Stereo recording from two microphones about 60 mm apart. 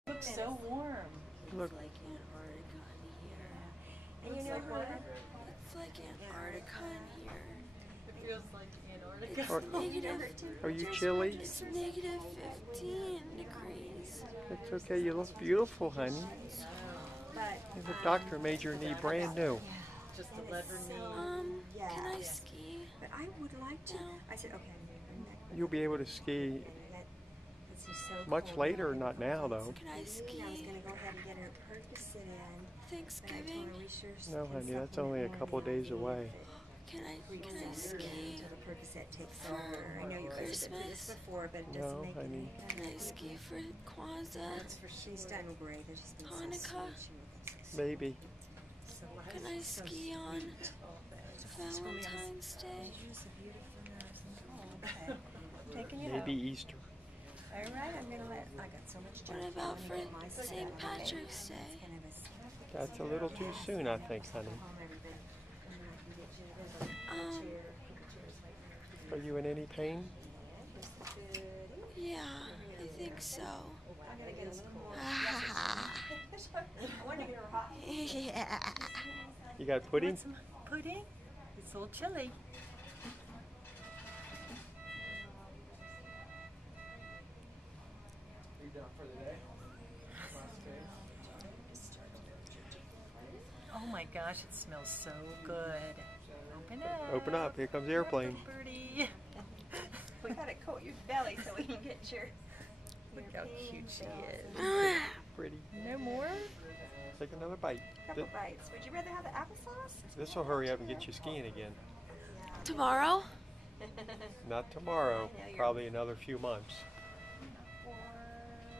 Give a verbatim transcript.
It looks so warm. It's Look. like Antarctica in here. And you know like what? It's like Antarctica in here. It feels like Antarctica. It's or, negative. Are you chilly? It's negative fifteen degrees. It's okay. You look beautiful, honey. And the doctor made your knee brand new. Just a leather knee. Um, can I ski? But I would like to. I said, okay. You'll be able to ski much later, not now though. Can I ski? I was going to go ahead and get her Percocet in. Thanksgiving? No, honey, that's only a couple of days away. Can I, can I ski? Until the Percocet takes over. I know you've heard this before, but it doesn't make any. Can I ski for Kwanzaa? That's for she's done great. Hanukkah? Maybe. Can I ski on Valentine's Day? Maybe Easter. All right, I'm gonna let. I got so much time. What about for Saint Patrick's Day? That's a little too soon, I think, honey. Um, Are you in any pain? Yeah, I think so. Yeah. You got pudding? Pudding? It's a little chilly. Are you done for the day? Oh my gosh, it smells so good. Open up. Open up. Here comes the airplane. Birdie. We gotta coat your belly so we can get your. Look how cute she is. Pretty. No more? Take another bite. Couple Th bites. Would you rather have the applesauce? This will hurry up and get you skiing again. Tomorrow? Not tomorrow. Probably another few months.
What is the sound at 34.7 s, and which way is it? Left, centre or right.
Speech, centre.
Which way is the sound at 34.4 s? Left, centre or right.
Centre.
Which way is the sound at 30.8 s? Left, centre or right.
Right.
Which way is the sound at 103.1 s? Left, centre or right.
Right.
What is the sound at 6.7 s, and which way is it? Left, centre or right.
Speech, centre.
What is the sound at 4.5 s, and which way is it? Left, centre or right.
A woman's voice, right.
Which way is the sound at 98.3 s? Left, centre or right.
Right.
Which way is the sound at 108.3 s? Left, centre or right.
Centre.